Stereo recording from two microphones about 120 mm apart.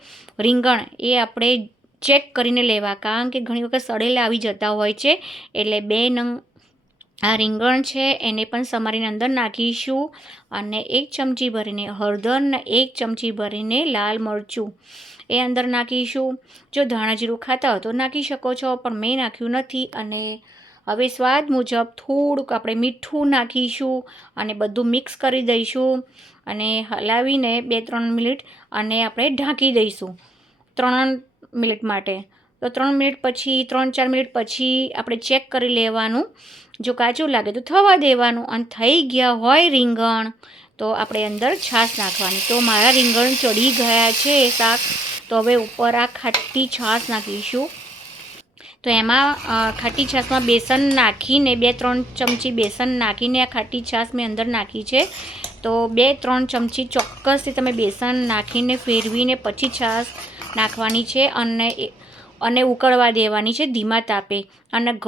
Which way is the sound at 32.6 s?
5° right (ahead or behind).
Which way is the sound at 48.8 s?
5° right (ahead or behind).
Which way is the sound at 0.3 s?
5° right (ahead or behind).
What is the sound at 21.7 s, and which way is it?
A woman's voice, 5° right (ahead or behind).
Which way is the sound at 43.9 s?
10° right (ahead or behind).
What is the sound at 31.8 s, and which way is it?
A woman's voice, 15° right (ahead or behind).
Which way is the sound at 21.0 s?
5° right (ahead or behind).